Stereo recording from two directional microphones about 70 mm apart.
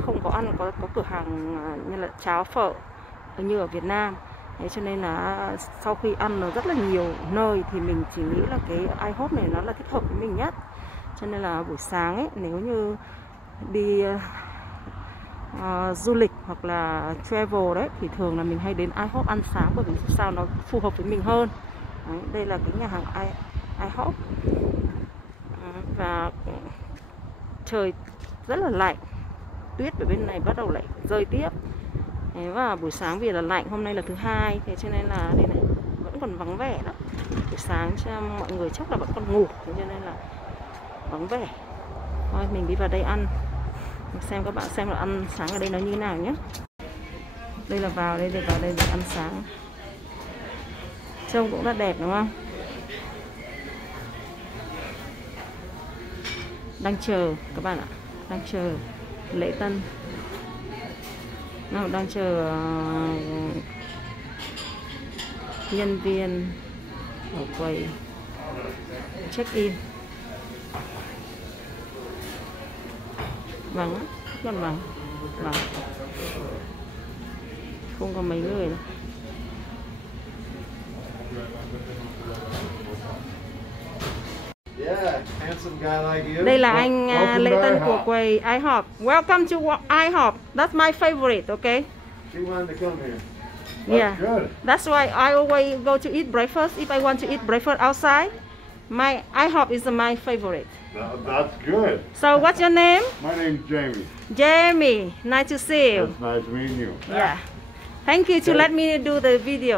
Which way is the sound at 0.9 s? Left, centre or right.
Right.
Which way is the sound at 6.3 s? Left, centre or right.
Centre.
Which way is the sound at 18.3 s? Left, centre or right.
Right.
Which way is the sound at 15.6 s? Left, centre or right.
Right.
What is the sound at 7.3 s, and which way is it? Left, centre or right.
Speech, right.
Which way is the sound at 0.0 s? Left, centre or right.
Right.